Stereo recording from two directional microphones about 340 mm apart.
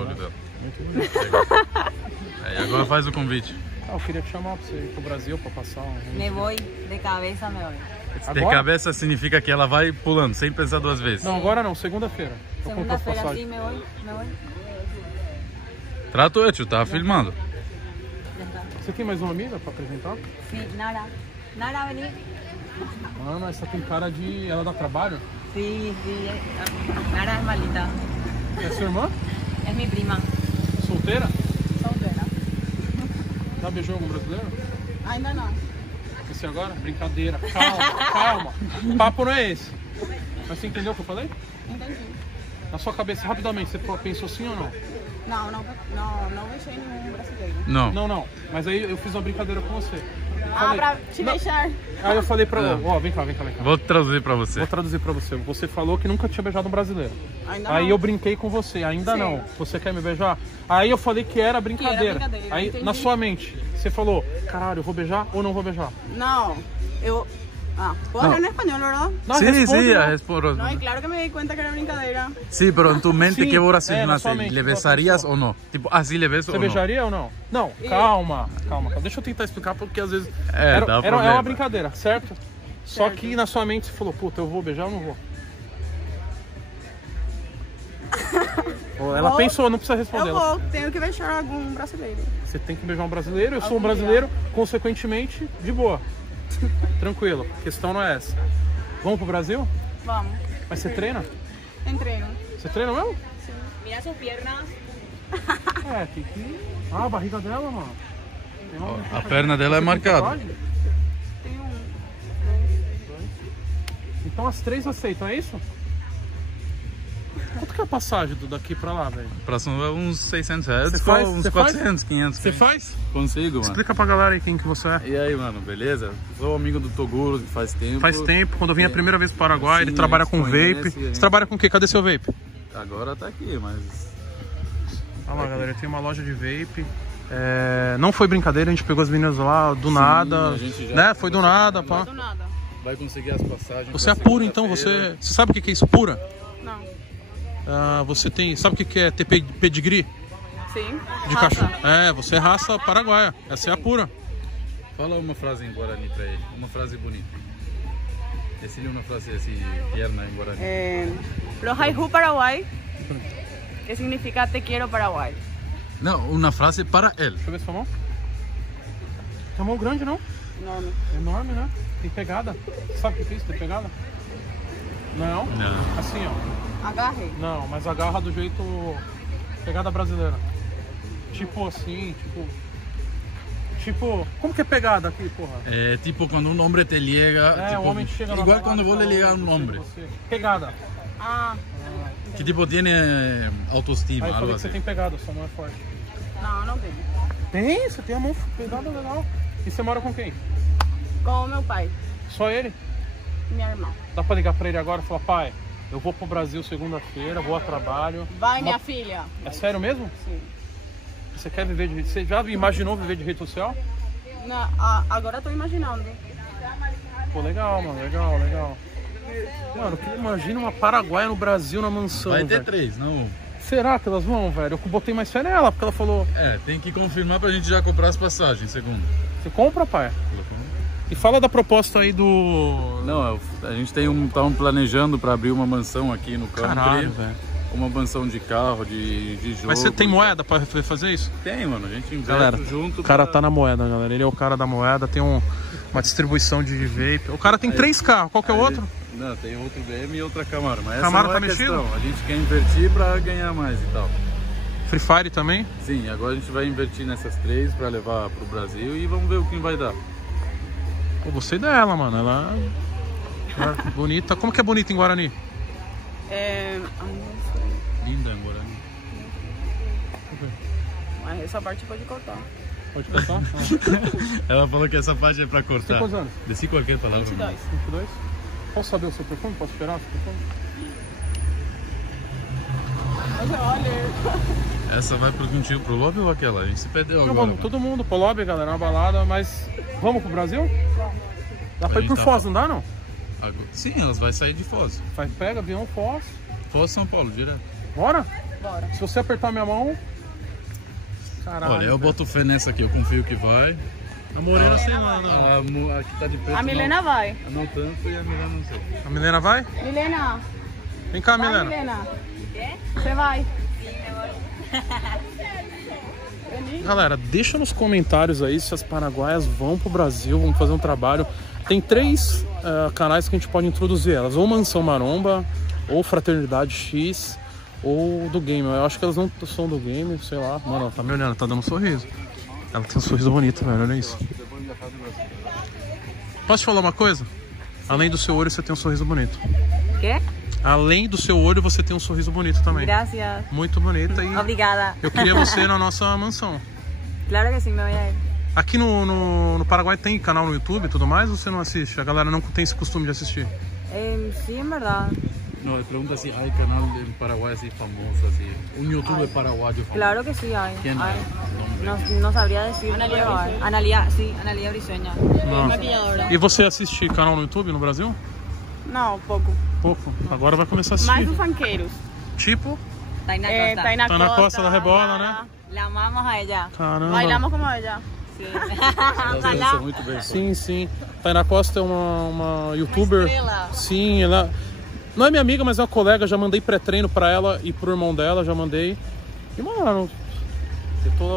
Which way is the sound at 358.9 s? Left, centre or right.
Left.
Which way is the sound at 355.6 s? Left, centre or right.
Left.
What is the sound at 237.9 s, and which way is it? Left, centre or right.
Speech, centre.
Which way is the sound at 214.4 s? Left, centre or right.
Centre.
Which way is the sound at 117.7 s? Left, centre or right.
Centre.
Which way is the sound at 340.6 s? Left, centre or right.
Centre.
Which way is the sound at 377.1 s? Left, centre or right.
Centre.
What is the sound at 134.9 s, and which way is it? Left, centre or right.
Speech, centre.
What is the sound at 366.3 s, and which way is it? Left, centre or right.
A man's voice, centre.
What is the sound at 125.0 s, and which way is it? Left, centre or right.
Speech, centre.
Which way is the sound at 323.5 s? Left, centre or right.
Centre.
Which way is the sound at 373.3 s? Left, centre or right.
Left.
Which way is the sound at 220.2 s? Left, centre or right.
Centre.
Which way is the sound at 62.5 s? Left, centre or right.
Centre.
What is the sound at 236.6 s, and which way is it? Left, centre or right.
Speech, centre.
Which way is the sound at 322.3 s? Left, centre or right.
Centre.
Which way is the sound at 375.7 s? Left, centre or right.
Left.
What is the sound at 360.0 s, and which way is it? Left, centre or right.
Speech, centre.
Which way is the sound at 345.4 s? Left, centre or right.
Centre.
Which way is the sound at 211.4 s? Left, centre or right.
Centre.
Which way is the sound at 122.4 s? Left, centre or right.
Right.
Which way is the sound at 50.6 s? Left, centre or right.
Centre.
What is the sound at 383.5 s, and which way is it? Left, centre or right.
Speech, centre.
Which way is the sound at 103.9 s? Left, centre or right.
Left.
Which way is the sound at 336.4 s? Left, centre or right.
Centre.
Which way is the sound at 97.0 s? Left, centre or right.
Centre.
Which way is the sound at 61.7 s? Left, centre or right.
Centre.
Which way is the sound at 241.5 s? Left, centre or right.
Centre.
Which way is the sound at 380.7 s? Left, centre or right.
Centre.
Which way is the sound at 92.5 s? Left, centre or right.
Centre.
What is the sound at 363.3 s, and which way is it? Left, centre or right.
Speech, centre.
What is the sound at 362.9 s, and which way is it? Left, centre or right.
Speech, centre.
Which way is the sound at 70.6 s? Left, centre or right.
Centre.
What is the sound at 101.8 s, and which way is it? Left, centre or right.
A woman's voice, centre.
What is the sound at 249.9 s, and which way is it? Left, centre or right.
Speech, centre.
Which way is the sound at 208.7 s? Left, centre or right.
Centre.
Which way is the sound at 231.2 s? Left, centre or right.
Centre.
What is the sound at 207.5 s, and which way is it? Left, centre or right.
Speech, centre.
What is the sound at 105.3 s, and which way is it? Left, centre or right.
Speech, centre.